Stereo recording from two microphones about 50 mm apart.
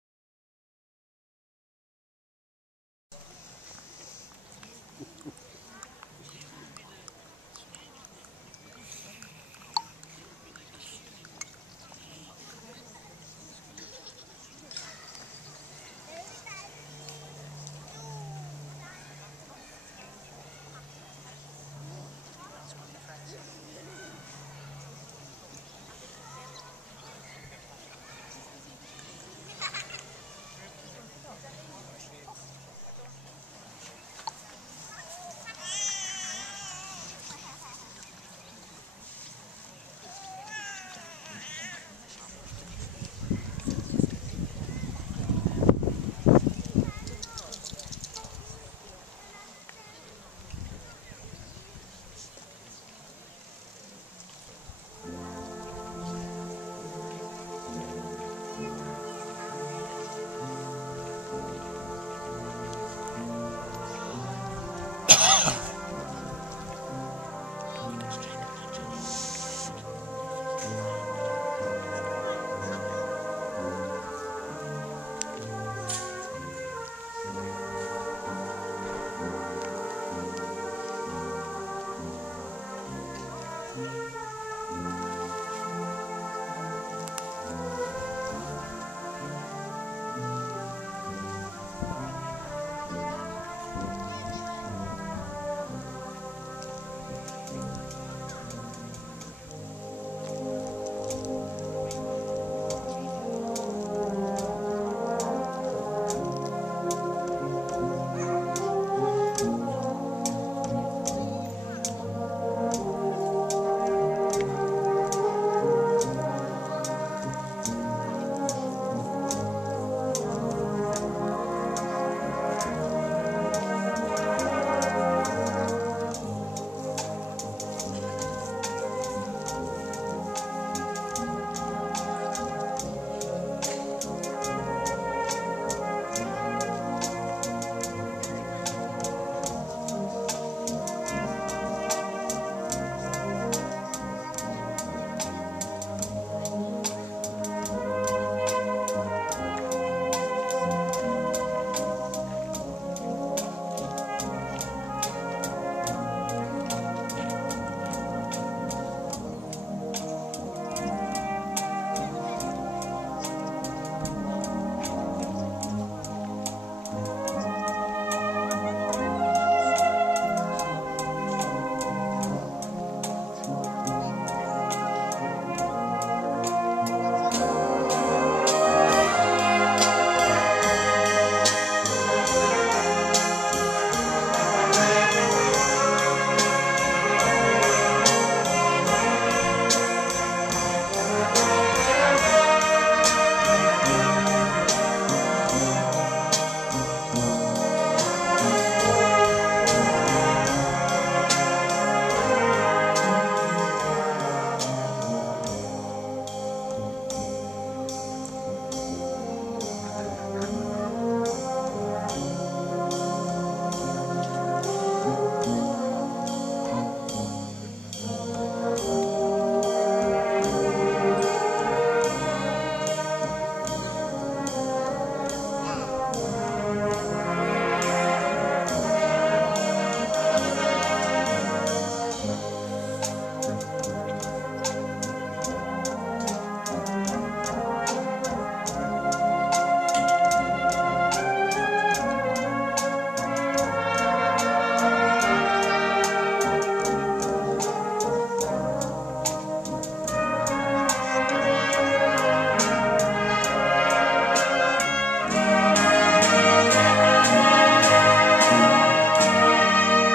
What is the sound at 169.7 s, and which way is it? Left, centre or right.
Music, right.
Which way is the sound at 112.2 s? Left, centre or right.
Centre.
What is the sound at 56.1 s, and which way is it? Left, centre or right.
Rain on surface, centre.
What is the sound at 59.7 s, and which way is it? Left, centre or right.
Music, right.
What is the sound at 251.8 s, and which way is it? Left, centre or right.
Music, centre.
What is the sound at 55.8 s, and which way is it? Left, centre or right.
Music, centre.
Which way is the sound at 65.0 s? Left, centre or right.
Right.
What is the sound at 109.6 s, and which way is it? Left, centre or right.
Music, right.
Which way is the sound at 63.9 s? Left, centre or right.
Right.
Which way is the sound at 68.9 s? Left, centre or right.
Centre.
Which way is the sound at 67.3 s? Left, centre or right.
Centre.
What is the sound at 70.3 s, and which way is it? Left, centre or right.
Music, right.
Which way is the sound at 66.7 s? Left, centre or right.
Centre.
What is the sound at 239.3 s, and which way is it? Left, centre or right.
Music, centre.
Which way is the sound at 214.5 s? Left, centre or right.
Centre.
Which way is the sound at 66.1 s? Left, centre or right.
Centre.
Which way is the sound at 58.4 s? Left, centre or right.
Right.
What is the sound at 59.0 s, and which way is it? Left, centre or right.
Music, centre.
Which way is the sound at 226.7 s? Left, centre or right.
Centre.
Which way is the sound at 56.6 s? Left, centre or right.
Centre.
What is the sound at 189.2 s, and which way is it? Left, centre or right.
Music, centre.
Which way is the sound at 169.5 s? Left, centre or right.
Right.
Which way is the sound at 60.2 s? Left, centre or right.
Centre.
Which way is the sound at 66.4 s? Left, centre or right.
Centre.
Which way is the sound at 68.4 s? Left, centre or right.
Centre.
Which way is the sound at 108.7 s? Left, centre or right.
Centre.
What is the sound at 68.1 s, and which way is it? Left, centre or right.
Music, right.